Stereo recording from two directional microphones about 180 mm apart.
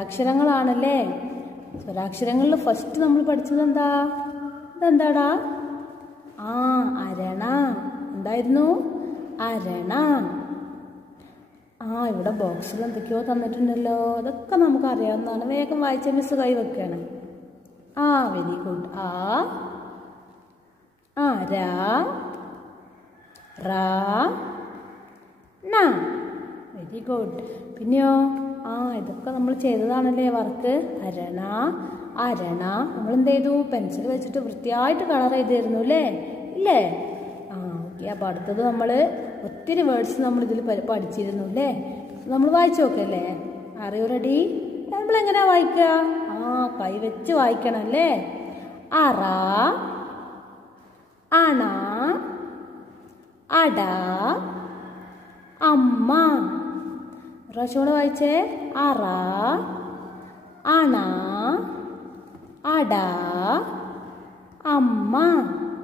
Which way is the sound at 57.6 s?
15° left (ahead or behind).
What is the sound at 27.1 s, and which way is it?
A woman's voice, 10° left (ahead or behind).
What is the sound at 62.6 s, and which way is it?
A woman's voice, 15° left (ahead or behind).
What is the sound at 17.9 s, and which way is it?
A woman's voice, 10° left (ahead or behind).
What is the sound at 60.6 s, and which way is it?
A woman's voice, 15° left (ahead or behind).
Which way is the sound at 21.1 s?
15° left (ahead or behind).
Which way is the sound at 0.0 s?
15° left (ahead or behind).